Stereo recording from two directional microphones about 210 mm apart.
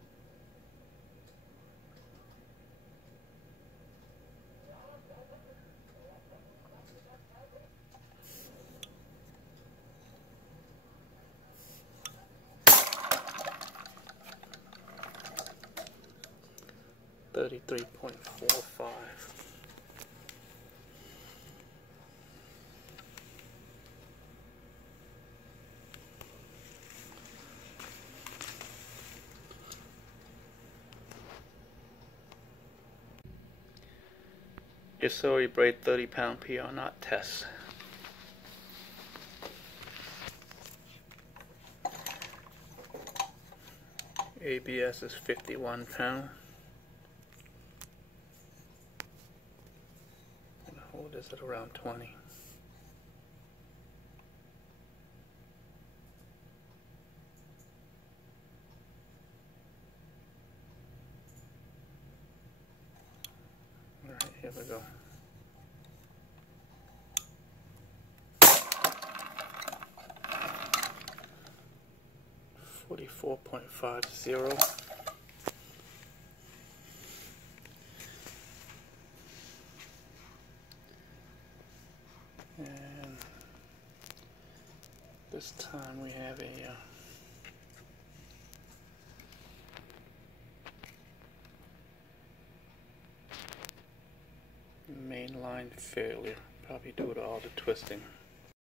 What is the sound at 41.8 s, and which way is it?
Dishes, 45° left (ahead or behind).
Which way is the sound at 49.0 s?
10° right (ahead or behind).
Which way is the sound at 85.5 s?
20° right (ahead or behind).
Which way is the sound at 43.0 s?
50° left (ahead or behind).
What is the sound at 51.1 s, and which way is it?
Speech, 10° left (ahead or behind).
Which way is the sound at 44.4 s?
5° left (ahead or behind).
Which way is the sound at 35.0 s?
5° right (ahead or behind).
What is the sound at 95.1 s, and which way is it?
Speech, centre (ahead or behind).